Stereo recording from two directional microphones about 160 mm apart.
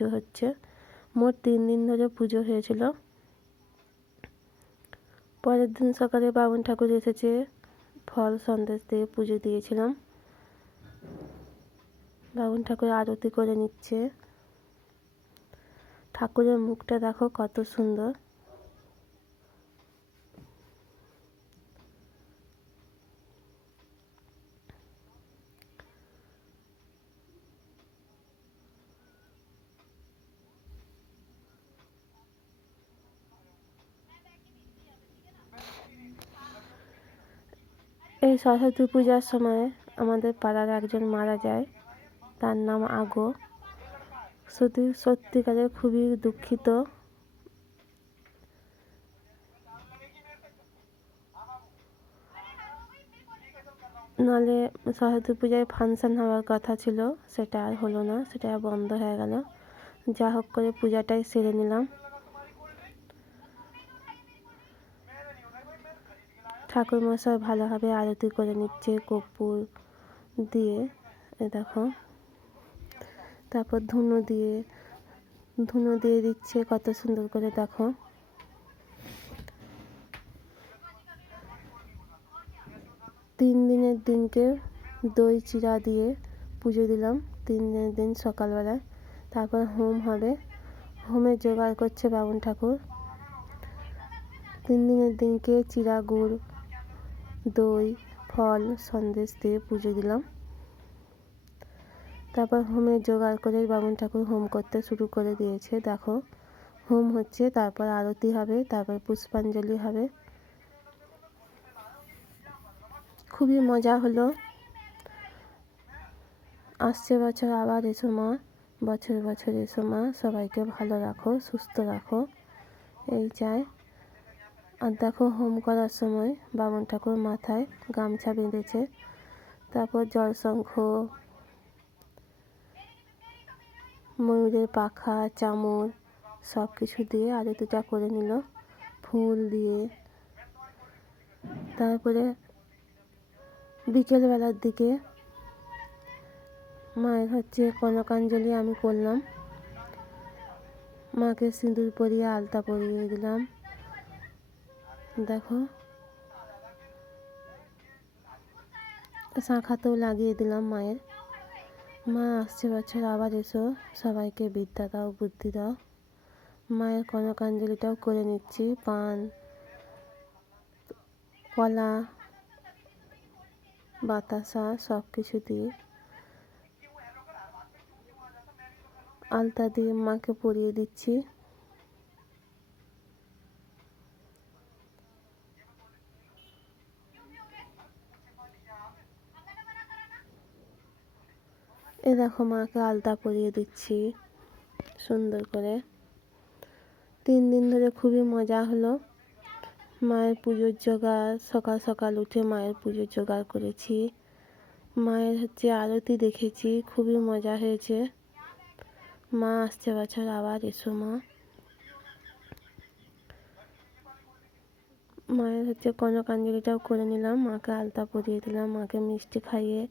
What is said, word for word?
হচ্ছে। মোট তিন দিন ধরে পুজো হয়েছিল। পরের দিন সকালে বামুন ঠাকুর এসেছে, ফল সন্দেশ দিয়ে পুজো দিয়েছিলাম। বামুন ঠাকুর আরতি করে নিচ্ছে। ঠাকুরের মুখটা দেখো কত সুন্দর। এই সরস্বতী পূজার সময় আমাদের পাড়ার একজন মারা যায়, তার নাম আগো। সত্যি সত্যিকারের খুবই দুঃখিত। নাহলে সরস্বতী পূজায় ফাংশন হওয়ার কথা ছিল, সেটা আর হলো না, সেটা বন্ধ হয়ে গেল। যা হোক করে পূজাটাই সেরে নিলাম। ঠাকুরমশাই ভালোভাবে আরতি করে নিচ্ছে কর্পূর দিয়ে, এ দেখো। তারপর ধুনো দিয়ে ধুনো দিয়ে দিচ্ছে কত সুন্দর করে, দেখো। তিন দিনের দিনকে দই চিড়া দিয়ে পুজো দিলাম, তিন দিনের দিন সকালবেলায়। তারপর হোম হবে, হোমের জোগাড় করছে বামুন ঠাকুর। তিন দিনের দিনকে চিড়া, গুড়, দই, ফল, সন্দেশ দিয়ে পুজো দিলাম। তারপর হোমের জোগাড় করে বামুন ঠাকুর হোম করতে শুরু করে দিয়েছে, দেখো। হোম হচ্ছে, তারপর আরতি হবে, তারপর পুষ্পাঞ্জলি হবে। খুবই মজা হলো। আসছে বছর আবার এসো মা, বছর বছর এসো মা, সবাইকে ভালো রাখো, সুস্থ রাখো, এই চাই। আর দেখো হোম করার সময় বামুন ঠাকুর মাথায় গামছা বেঁধেছে। তারপর জলশঙ্খ, ময়ূরের পাখা, চামর সব কিছু দিয়ে আরতিটা করে নিল, ফুল দিয়ে। তারপরে বিকেলবেলার দিকে মায়ের হচ্ছে কনকাঞ্জলি আমি করলাম। মাকে সিঁদুর পরিয়ে আলতা পরিয়ে দিলাম, দেখো। শাঁখাতেও লাগিয়ে দিলাম মায়ের। মা আসছে বছর আবার এসো, সবাইকে বিদ্যা দাও, বুদ্ধি দাও। মায়ের কনকাঞ্জলিটাও করে নিচ্ছি, পান, কলা, বাতাসা সব কিছু দিয়ে আলতা দিয়ে মাকে পরিয়ে দিচ্ছি। এ দেখো মাকে আলতা পরিয়ে দিচ্ছি সুন্দর করে। তিন দিন ধরে খুবই মজা হলো। মায়ের পুজোর জোগাড়, সকাল সকাল উঠে মায়ের পুজোর জোগাড় করেছি। মায়ের হচ্ছে আরতি দেখেছি, খুবই মজা হয়েছে। মা আসছে বছর আবার এসো মা। মায়ের হচ্ছে কনকাঞ্জলিটাও করে নিলাম, মাকে আলতা পরিয়ে দিলাম, মাকে মিষ্টি খাইয়ে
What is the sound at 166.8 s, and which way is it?
Speech, 20° left (ahead or behind).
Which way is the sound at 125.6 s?
15° left (ahead or behind).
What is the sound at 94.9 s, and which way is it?
Speech, 20° left (ahead or behind).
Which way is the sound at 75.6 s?
15° left (ahead or behind).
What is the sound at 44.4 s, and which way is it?
Speech, 15° left (ahead or behind).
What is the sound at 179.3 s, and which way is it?
A woman's voice, 20° left (ahead or behind).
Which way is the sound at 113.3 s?
15° left (ahead or behind).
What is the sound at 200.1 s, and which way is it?
Speech, 15° left (ahead or behind).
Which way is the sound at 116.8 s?
15° left (ahead or behind).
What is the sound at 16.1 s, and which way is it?
A woman's voice, 15° left (ahead or behind).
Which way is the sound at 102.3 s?
20° left (ahead or behind).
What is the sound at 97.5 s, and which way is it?
Speech, 20° left (ahead or behind).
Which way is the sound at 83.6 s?
25° left (ahead or behind).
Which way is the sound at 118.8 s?
15° left (ahead or behind).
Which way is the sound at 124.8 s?
15° left (ahead or behind).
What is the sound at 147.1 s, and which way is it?
Speech, 15° left (ahead or behind).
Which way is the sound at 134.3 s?
15° left (ahead or behind).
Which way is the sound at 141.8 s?
15° left (ahead or behind).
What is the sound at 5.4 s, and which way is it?
A woman's voice, 10° left (ahead or behind).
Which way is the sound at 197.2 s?
15° left (ahead or behind).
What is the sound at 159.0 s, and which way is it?
Speech, 20° left (ahead or behind).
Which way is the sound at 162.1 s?
20° left (ahead or behind).